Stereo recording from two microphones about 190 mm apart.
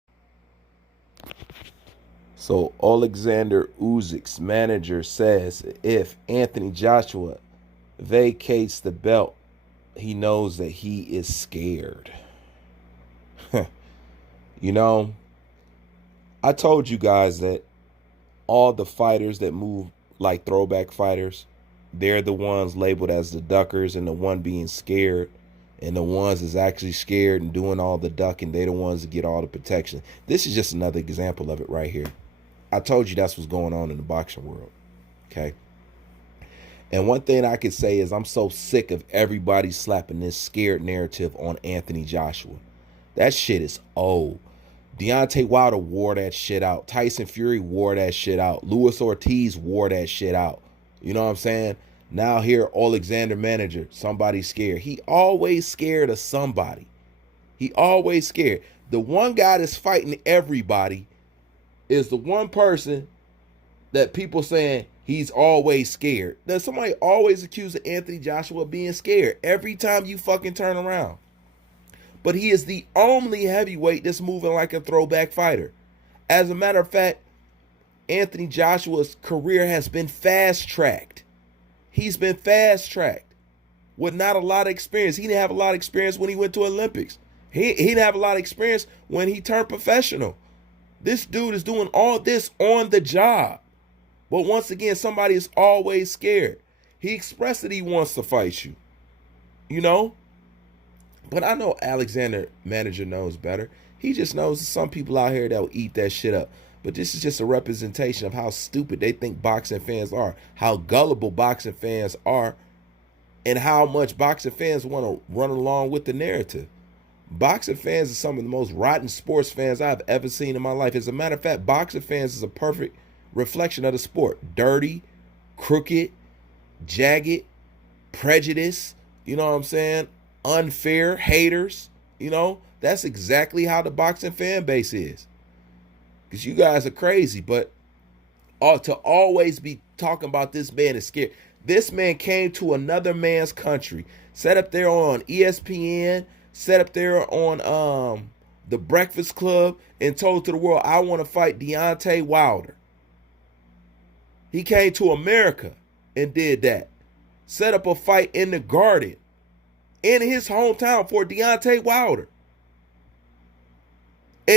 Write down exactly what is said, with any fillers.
So Alexander Uzik's manager says if Anthony Joshua vacates the belt, he knows that he is scared. You know, I told you guys that all the fighters that move like throwback fighters, they're the ones labeled as the duckers, and the one being scared, and the ones that's actually scared and doing all the ducking, they're the ones that get all the protection. This is just another example of it right here. I told you that's what's going on in the boxing world, okay? And one thing I can say is I'm so sick of everybody slapping this scared narrative on Anthony Joshua. That shit is old. Deontay Wilder wore that shit out. Tyson Fury wore that shit out. Luis Ortiz wore that shit out. You know what I'm saying? Now here, Alexander manager, somebody scared. He always scared of somebody. He always scared. The one guy that's fighting everybody is the one person that people saying he's always scared. Does somebody always accuse Anthony Joshua of being scared every time you fucking turn around? But he is the only heavyweight that's moving like a throwback fighter. As a matter of fact, Anthony Joshua's career has been fast-tracked. He's been fast-tracked with not a lot of experience. He didn't have a lot of experience when he went to Olympics. He, he didn't have a lot of experience when he turned professional. This dude is doing all this on the job. But once again, somebody is always scared. He expressed that he wants to fight you. You know? But I know Alexander manager knows better. He just knows there's some people out here that will eat that shit up. But this is just a representation of how stupid they think boxing fans are, how gullible boxing fans are, and how much boxing fans want to run along with the narrative. Boxing fans are some of the most rotten sports fans I've ever seen in my life. As a matter of fact, boxing fans is a perfect reflection of the sport. Dirty, crooked, jagged, prejudiced, you know what I'm saying? Unfair, haters, you know? That's exactly how the boxing fan base is. Because you guys are crazy, but uh, to always be talking about this man is scared. This man came to another man's country, sat up there on E S P N, sat up there on um, the Breakfast Club, and told to the world, I want to fight Deontay Wilder. He came to America and did that. Set up a fight in the Garden in his hometown for Deontay Wilder.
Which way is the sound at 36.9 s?
40° right (ahead or behind).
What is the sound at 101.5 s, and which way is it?
Speech, 45° right (ahead or behind).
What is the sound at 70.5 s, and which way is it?
Speech, 40° right (ahead or behind).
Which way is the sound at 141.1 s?
45° right (ahead or behind).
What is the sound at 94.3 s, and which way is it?
Speech, 40° right (ahead or behind).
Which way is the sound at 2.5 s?
25° right (ahead or behind).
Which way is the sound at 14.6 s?
30° right (ahead or behind).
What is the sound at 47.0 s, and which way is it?
Speech, 40° right (ahead or behind).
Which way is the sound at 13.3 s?
35° right (ahead or behind).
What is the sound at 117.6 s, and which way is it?
Speech, 45° right (ahead or behind).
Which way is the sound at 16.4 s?
35° right (ahead or behind).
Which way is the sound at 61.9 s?
60° right (ahead or behind).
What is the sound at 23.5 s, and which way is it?
Speech, 35° right (ahead or behind).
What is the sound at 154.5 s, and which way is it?
Speech, 45° right (ahead or behind).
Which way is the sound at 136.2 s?
40° right (ahead or behind).